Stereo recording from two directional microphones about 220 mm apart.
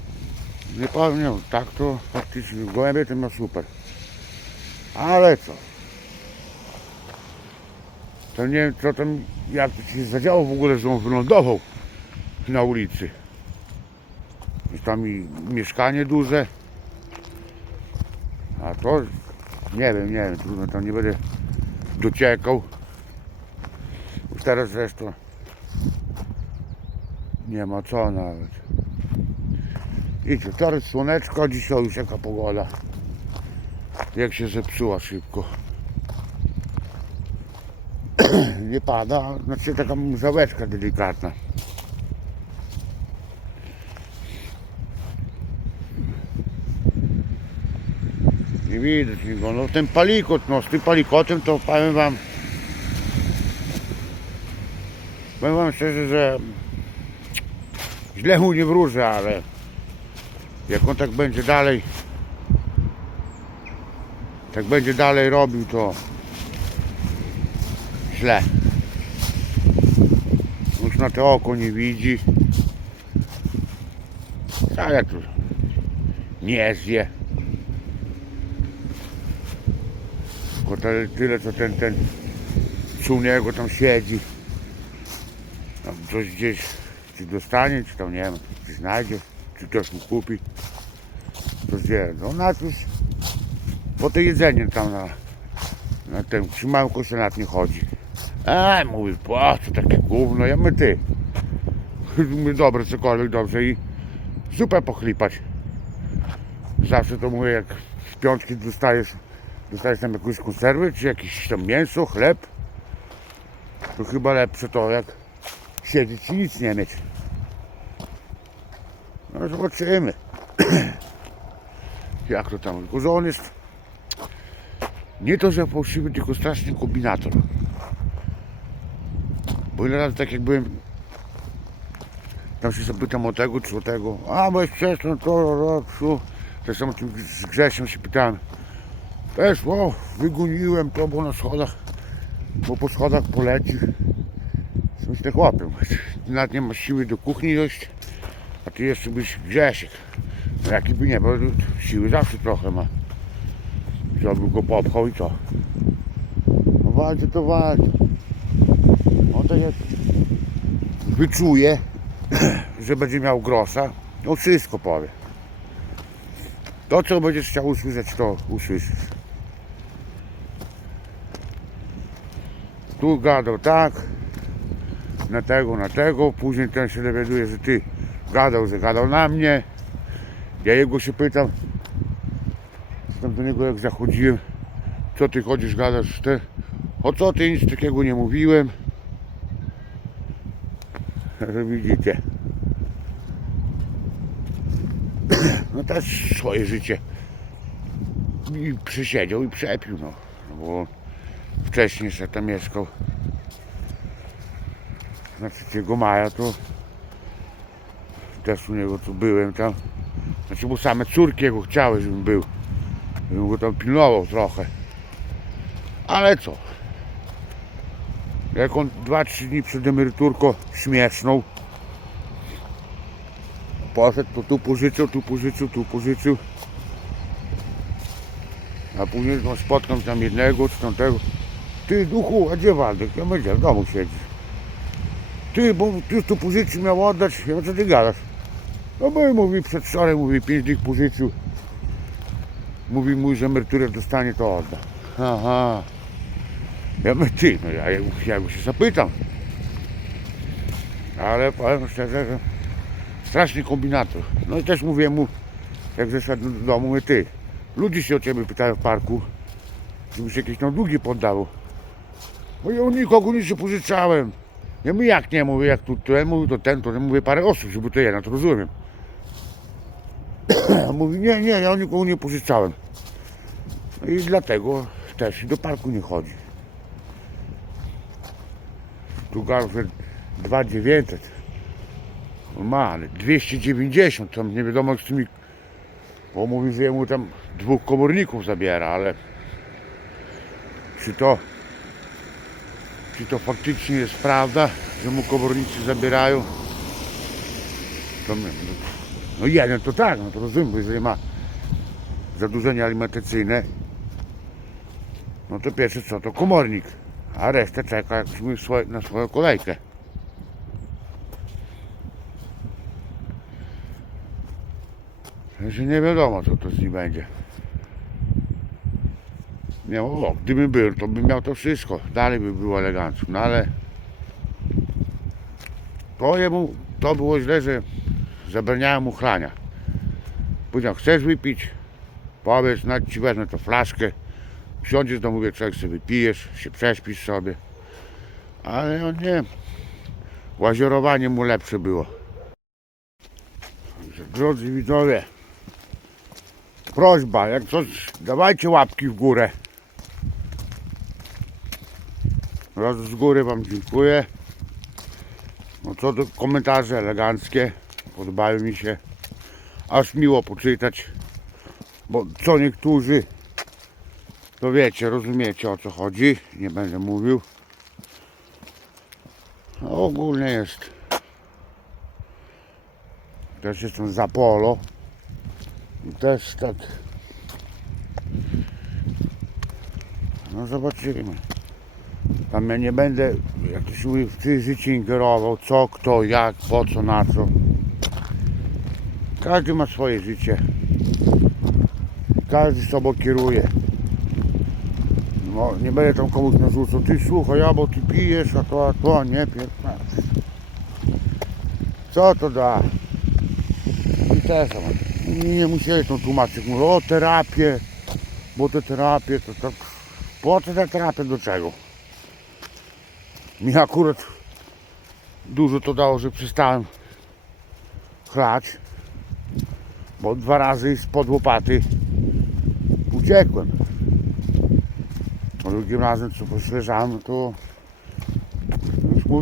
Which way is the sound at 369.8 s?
Centre (ahead or behind).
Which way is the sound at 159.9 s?
35° right (ahead or behind).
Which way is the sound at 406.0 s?
40° right (ahead or behind).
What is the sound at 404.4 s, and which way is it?
Speech, 25° right (ahead or behind).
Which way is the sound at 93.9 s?
10° right (ahead or behind).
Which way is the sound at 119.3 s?
10° right (ahead or behind).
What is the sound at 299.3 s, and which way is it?
Speech, 10° right (ahead or behind).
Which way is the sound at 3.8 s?
50° left (ahead or behind).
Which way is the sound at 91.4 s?
15° right (ahead or behind).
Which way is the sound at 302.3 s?
15° right (ahead or behind).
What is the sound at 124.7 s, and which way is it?
Speech, 5° right (ahead or behind).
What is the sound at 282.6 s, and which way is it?
Speech, 10° right (ahead or behind).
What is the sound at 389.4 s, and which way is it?
Speech, 10° right (ahead or behind).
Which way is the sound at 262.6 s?
10° right (ahead or behind).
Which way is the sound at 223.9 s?
15° right (ahead or behind).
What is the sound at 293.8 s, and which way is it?
Speech, 5° right (ahead or behind).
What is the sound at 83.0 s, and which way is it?
Speech, 5° right (ahead or behind).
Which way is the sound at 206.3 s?
20° right (ahead or behind).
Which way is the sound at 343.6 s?
10° right (ahead or behind).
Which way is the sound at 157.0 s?
15° right (ahead or behind).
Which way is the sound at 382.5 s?
10° right (ahead or behind).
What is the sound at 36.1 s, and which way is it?
Clip-clop, 20° right (ahead or behind).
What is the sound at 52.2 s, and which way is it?
Boat, 50° left (ahead or behind).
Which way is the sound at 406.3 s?
15° right (ahead or behind).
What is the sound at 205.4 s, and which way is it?
Speech, 15° right (ahead or behind).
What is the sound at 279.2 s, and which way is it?
Speech, 10° right (ahead or behind).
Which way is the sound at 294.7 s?
45° right (ahead or behind).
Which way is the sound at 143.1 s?
20° right (ahead or behind).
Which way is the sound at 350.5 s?
15° right (ahead or behind).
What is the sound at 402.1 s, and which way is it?
Speech, 15° right (ahead or behind).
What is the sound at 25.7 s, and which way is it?
Walk, 15° right (ahead or behind).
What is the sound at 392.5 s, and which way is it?
Speech, 15° right (ahead or behind).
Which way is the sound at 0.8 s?
Centre (ahead or behind).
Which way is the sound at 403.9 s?
40° right (ahead or behind).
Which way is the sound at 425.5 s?
15° right (ahead or behind).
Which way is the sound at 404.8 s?
45° right (ahead or behind).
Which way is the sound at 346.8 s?
15° right (ahead or behind).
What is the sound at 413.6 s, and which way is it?
Speech, 15° right (ahead or behind).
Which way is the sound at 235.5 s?
10° right (ahead or behind).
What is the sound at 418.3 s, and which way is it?
Speech, 15° right (ahead or behind).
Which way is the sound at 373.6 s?
10° right (ahead or behind).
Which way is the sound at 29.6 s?
10° right (ahead or behind).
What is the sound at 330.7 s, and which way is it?
Speech, 5° left (ahead or behind).